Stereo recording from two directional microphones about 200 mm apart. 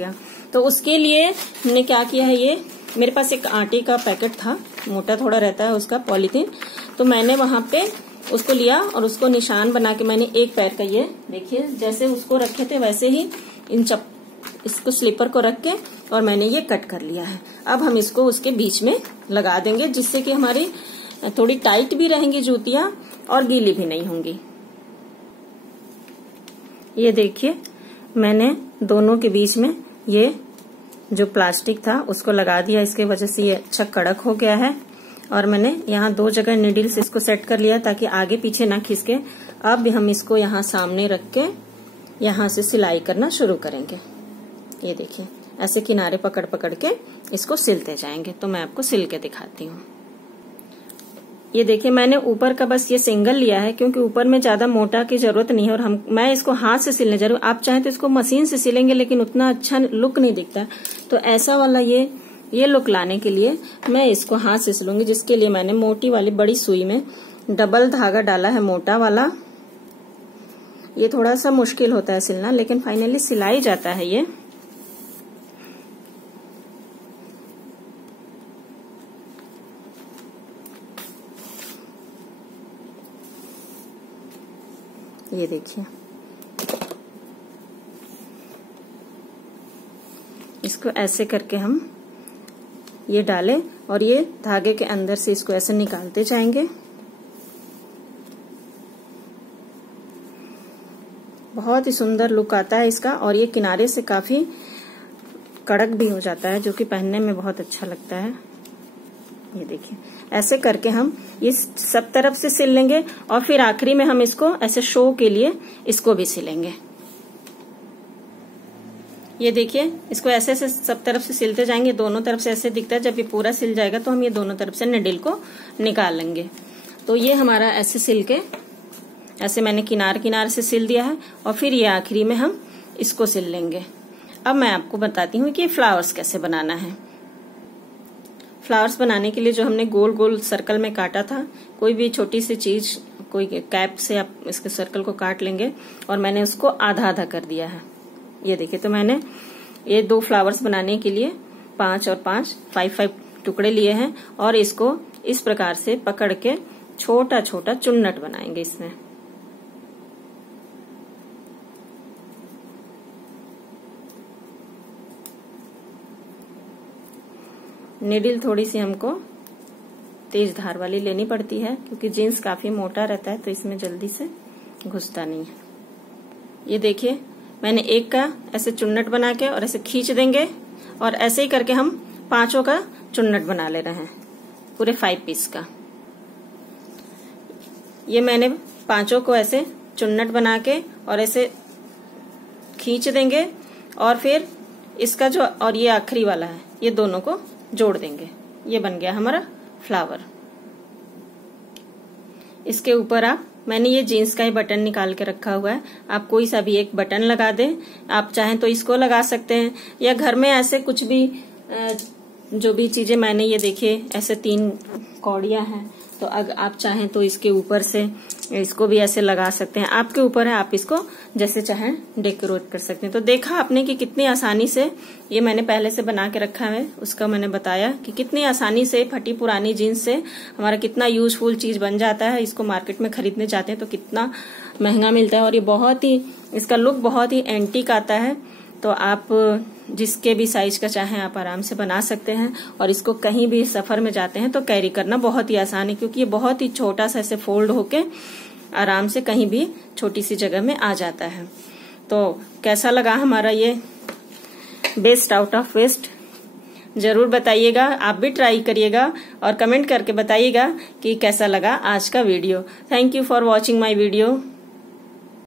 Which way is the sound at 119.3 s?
Centre (ahead or behind).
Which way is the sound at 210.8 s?
25° left (ahead or behind).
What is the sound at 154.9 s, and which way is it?
A woman's voice, 5° left (ahead or behind).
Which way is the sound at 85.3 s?
15° left (ahead or behind).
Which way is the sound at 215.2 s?
15° left (ahead or behind).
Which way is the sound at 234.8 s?
30° left (ahead or behind).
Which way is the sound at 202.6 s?
Centre (ahead or behind).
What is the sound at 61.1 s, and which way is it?
Speech, 40° left (ahead or behind).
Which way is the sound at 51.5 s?
10° left (ahead or behind).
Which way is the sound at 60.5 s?
30° left (ahead or behind).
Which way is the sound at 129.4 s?
5° left (ahead or behind).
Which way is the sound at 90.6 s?
5° left (ahead or behind).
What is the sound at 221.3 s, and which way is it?
A woman's voice, 10° left (ahead or behind).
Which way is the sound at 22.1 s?
25° left (ahead or behind).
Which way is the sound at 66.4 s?
25° left (ahead or behind).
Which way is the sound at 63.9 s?
30° left (ahead or behind).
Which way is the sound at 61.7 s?
10° left (ahead or behind).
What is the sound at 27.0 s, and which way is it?
A woman's voice, 10° left (ahead or behind).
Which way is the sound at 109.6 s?
10° left (ahead or behind).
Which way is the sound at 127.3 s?
45° left (ahead or behind).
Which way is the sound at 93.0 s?
10° left (ahead or behind).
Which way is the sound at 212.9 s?
10° left (ahead or behind).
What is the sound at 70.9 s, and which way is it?
A woman's voice, 15° left (ahead or behind).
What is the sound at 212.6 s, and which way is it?
A woman's voice, 25° left (ahead or behind).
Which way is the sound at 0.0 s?
15° left (ahead or behind).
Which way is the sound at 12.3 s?
35° left (ahead or behind).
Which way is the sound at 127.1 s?
30° left (ahead or behind).